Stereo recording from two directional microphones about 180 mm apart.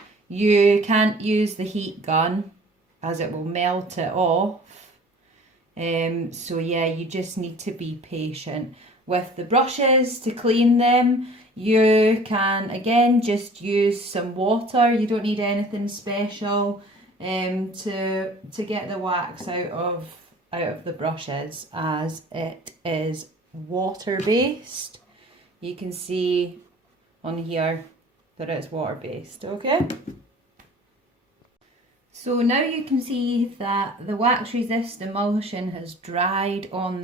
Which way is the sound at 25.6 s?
35° right (ahead or behind).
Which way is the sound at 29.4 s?
25° right (ahead or behind).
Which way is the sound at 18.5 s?
25° right (ahead or behind).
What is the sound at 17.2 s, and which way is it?
Speech, 30° right (ahead or behind).